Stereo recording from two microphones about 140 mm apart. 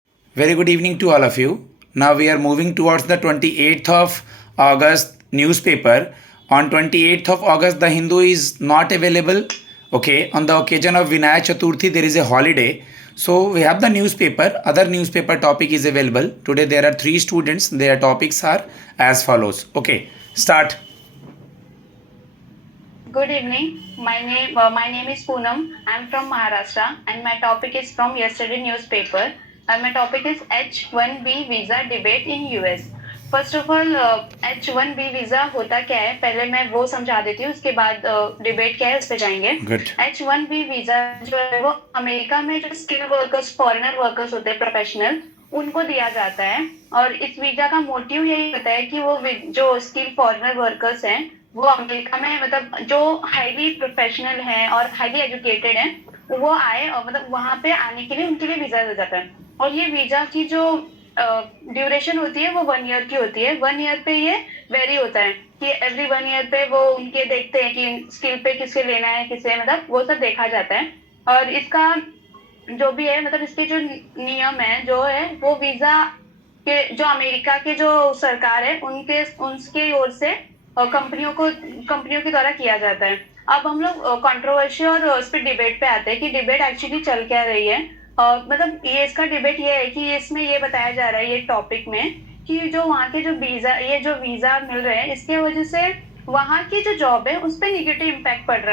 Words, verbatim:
Very good evening to all of you. Now we are moving towards the twenty-eighth of August newspaper. On twenty-eighth of August, the Hindu is not available. Okay, on the occasion of Vinaya Chaturthi, there is a holiday. So we have the newspaper. Other newspaper topic is available. Today there are three students. Their topics are as follows. Okay, start. Good evening. My name uh, my name is Poonam. I am from Maharashtra and my topic is from yesterday newspaper. And my topic is H one B visa debate in U S. First of all H one B visa होता क्या है, पहले मैं वो समझा देती हूँ, उसके बाद डिबेट uh, क्या है इस पे जाएंगे. एच वन बी वीजा जो है वो अमेरिका में जो स्किल वर्कर्स फॉरेनर वर्कर्स होते हैं प्रोफेशनल, उनको दिया जाता है. और इस वीजा का मोटिव यही होता है कि वो जो स्किल फॉरेनर वर्कर्स हैं वो अमेरिका में मतलब जो हाईली प्रोफेशनल हैं और हाईली एजुकेटेड हैं वो आए और मतलब वहाँ पे आने के लिए उनके लिए वीजा दिया जाता है. और ये वीजा की जो ड्यूरेशन uh, होती है वो वन ईयर की होती है. वन ईयर पे ये वेरी होता है कि एवरी वन ईयर पे वो उनके देखते हैं कि स्किल पे किसके लेना है किसे, मतलब वो सब देखा जाता है. और इसका जो भी है मतलब इसके जो नियम है जो है वो वीजा के जो अमेरिका के जो सरकार है उनके उनके ओर से कंपनियों को कंपनियों के द्वारा किया जाता है. अब हम लोग कंट्रोवर्सी और उस पर डिबेट पे आते हैं कि डिबेट एक्चुअली चल क्या रही है. Uh, मतलब ये इसका डिबेट ये है कि इसमें ये बताया जा रहा है ये टॉपिक में कि जो वहाँ के जो वीजा ये जो वीजा मिल रहे हैं इसके वजह से वहाँ की जो जॉब है उस पर निगेटिव इम्पैक्ट पड़ रहा है.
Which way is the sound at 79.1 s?
25° left (ahead or behind).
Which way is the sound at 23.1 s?
25° left (ahead or behind).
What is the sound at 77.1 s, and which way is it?
A woman's voice, 35° left (ahead or behind).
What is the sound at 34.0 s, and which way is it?
A woman's voice, 35° left (ahead or behind).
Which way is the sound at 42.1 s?
20° left (ahead or behind).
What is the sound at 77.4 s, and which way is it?
A woman's voice, 20° left (ahead or behind).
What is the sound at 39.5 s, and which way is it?
Speech, 25° left (ahead or behind).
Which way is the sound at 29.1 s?
20° left (ahead or behind).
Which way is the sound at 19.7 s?
25° left (ahead or behind).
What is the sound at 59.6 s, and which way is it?
A woman's voice, 25° left (ahead or behind).